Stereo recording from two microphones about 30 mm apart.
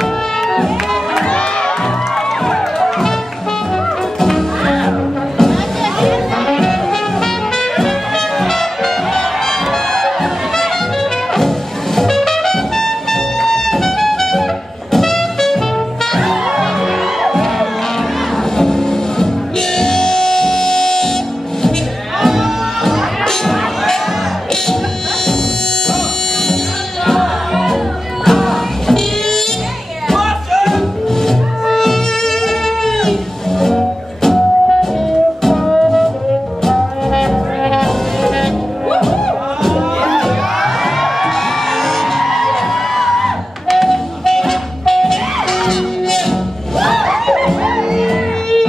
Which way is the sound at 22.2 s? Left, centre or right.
Centre.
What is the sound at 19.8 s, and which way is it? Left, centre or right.
Music, centre.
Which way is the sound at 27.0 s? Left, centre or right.
Centre.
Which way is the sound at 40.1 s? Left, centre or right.
Centre.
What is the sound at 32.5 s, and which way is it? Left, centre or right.
Music, centre.